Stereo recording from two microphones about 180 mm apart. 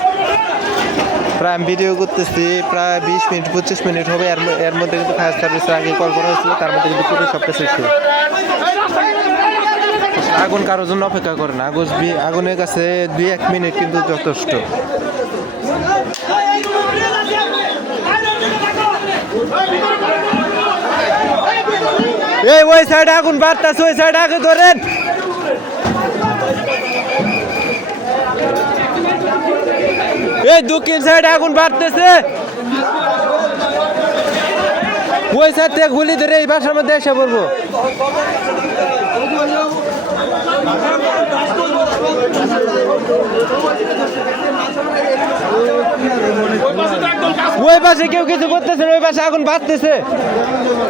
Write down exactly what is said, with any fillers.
প্রায় আমি ভিডিও করতেছি প্রায় বিশ মিনিট পঁচিশ মিনিট হবে। এর এর মধ্যে কিন্তু ফায়ার সার্ভিসের আগে কল করা হয়েছিল, তার মধ্যে কিন্তু পুরো সবটা শেষ ছিল। আগুন কারোর জন্য অপেক্ষা করে না, আগুন আগুনের কাছে দুই এক মিনিট কিন্তু যথেষ্ট। এই ওই সাইডে আগুন বাড়তেছে, ওই সাইডে আগে ধরেন। এই দক্ষিণ সাইডে আগুন বাড়তেছে, ওই সাইড থেকে গুলি ধরে এই বাসার মধ্যে এসে পড়বো। ওই পাশে কেউ কিছু করতেছে, ওই পাশে আগুন বাড়তেছে।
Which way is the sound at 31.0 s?
10° left (ahead or behind).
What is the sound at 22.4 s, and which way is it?
A man's voice, 20° left (ahead or behind).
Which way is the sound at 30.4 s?
30° left (ahead or behind).